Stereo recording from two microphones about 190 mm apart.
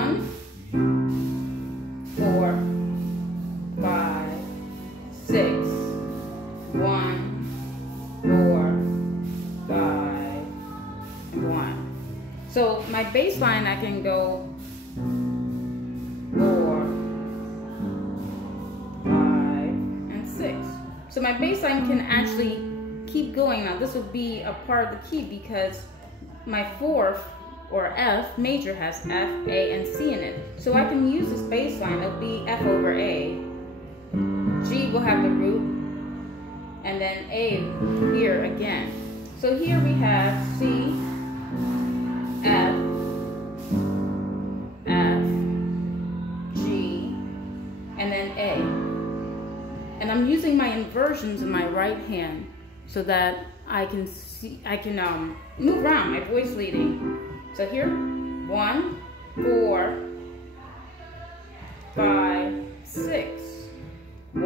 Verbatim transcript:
four, five, six, one, four, five, one. So my bass line, I can go four, five, and six. So my bass line can actually keep going. Now this would be a part of the key because my fourth or F major has F, A, and C in it. So I can use this bass line. It'll be F over A. G will have the root, and then A here again. So here we have C, F, F, G, and then A. And I'm using my inversions in my right hand so that I can see, I can um, move around my voice leading. So here, one, four, five, six.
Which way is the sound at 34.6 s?
55° left (ahead or behind).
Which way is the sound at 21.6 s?
55° left (ahead or behind).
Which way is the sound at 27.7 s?
55° left (ahead or behind).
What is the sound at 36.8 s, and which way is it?
Speech, 55° left (ahead or behind).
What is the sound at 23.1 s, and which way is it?
Speech, 60° left (ahead or behind).